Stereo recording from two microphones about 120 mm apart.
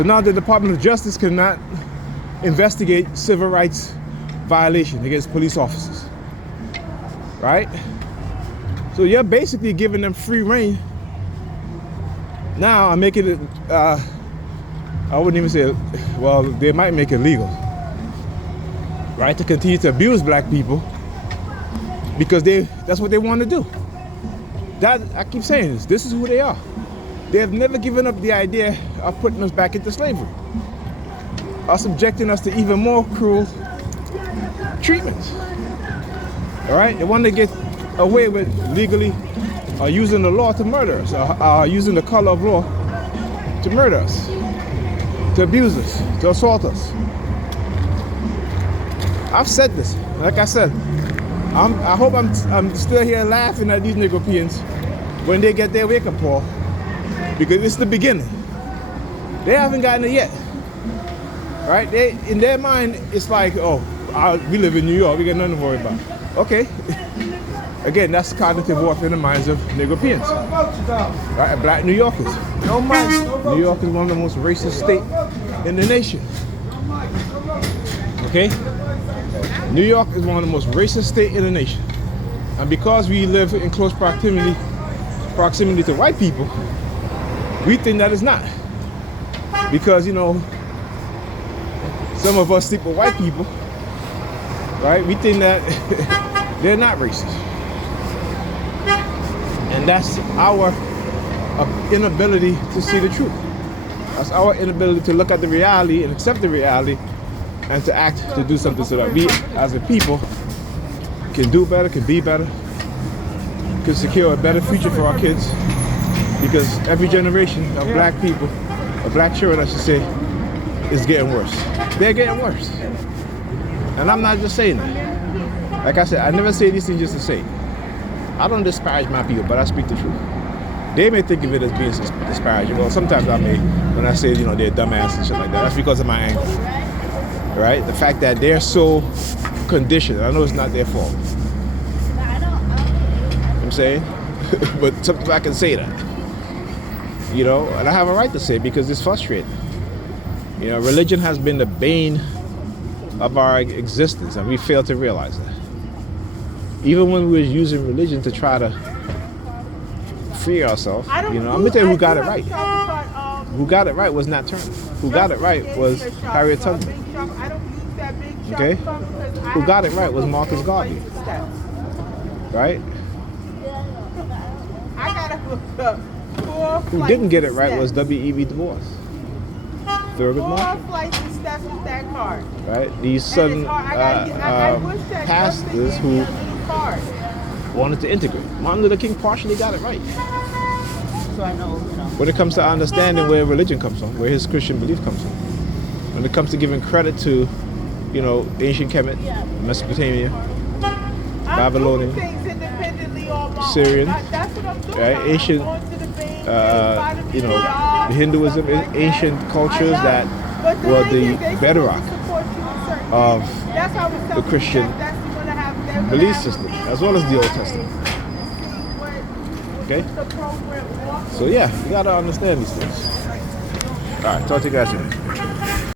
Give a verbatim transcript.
Now the Department of Justice cannot investigate civil rights violation against police officers, right? So you're basically giving them free reign. Now I'm making it, uh, I wouldn't even say, well, they might make it legal, right? To continue to abuse black people because they, that's what they want to do. That, I keep saying this, this is who they are. They have never given up the idea of putting us back into slavery, or subjecting us to even more cruel treatments. All right, they want to get away with legally uh, using the law to murder us, or uh, using the color of law to murder us, to abuse us, to assault us. I've said this, like I said, I'm, I hope I'm, I'm still here laughing at these Negropeans when they get their wake-up call. Because it's the beginning. They haven't gotten it yet, right? They, in their mind, it's like, oh, I, we live in New York, we got nothing to worry about. Okay. Again, that's cognitive warfare in the minds of Negropeans, right? Black New Yorkers. New York is one of the most racist states in the nation. Okay? New York is one of the most racist states in the nation. And because we live in close proximity, proximity to white people, we think that it's not. Because, you know, some of us sleep with white people, right? We think that they're not racist. And that's our uh, inability to see the truth. That's our inability to look at the reality and accept the reality and to act to do something so that we, as a people, can do better, can be better, can secure a better future for our kids. Because every generation of black people, of black children I should say, is getting worse. They're getting worse. And I'm not just saying that. Like I said, I never say these things just to say. I don't disparage my people, but I speak the truth. They may think of it as being disparaging. Well, sometimes I may, when I say, you know, they're dumbass and shit like that. That's because of my anger, right? The fact that they're so conditioned. I know it's not their fault. You know what I'm saying? But sometimes I can say that. You know, and I have a right to say it because it's frustrating. You know, religion has been the bane of our existence, and we fail to realize that. Even when we were using religion to try to free ourselves, you know, I'm gonna tell you who got it right. Who got it right was Nat Turner. Who got it right was Harriet Tubman. Okay? Who got it right was Marcus Garvey. Right? I gotta hook up. Who didn't get it right was W E B Du Bois. Thurgood Marshall. Four flights of steps with that card. Right? These sudden uh, uh, pastors who wanted to integrate. Martin Luther King partially got it right. So I know, you know. When it comes to understanding where religion comes from, where his Christian belief comes from. When it comes to giving credit to, you know, ancient Kemet, Mesopotamia, Babylonian, Syrian, right? Ancient, uh, you know, Hinduism, ancient cultures that were the bedrock of the Christian belief system, as well as the Old Testament. Okay? So yeah, you gotta understand these things. All right, talk to you guys soon.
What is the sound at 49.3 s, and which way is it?
Speech, 50° left (ahead or behind).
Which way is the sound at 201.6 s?
70° left (ahead or behind).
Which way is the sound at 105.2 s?
65° left (ahead or behind).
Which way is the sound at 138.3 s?
60° left (ahead or behind).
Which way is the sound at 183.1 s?
90° left.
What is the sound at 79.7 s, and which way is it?
Speech, 85° left.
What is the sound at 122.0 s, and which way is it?
Speech, 75° left (ahead or behind).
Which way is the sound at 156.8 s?
85° left.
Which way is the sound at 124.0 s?
80° left.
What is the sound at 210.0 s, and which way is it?
Speech, 70° left (ahead or behind).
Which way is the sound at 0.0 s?
55° left (ahead or behind).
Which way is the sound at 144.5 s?
90° left.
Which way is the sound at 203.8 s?
55° left (ahead or behind).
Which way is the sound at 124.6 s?
70° left (ahead or behind).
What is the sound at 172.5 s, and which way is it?
Speech, 90° left.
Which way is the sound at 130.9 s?
90° left.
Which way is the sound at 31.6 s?
60° left (ahead or behind).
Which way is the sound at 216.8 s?
90° left.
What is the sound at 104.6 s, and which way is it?
Speech, 80° left.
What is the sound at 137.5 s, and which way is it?
Speech, 75° left (ahead or behind).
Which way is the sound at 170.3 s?
70° left (ahead or behind).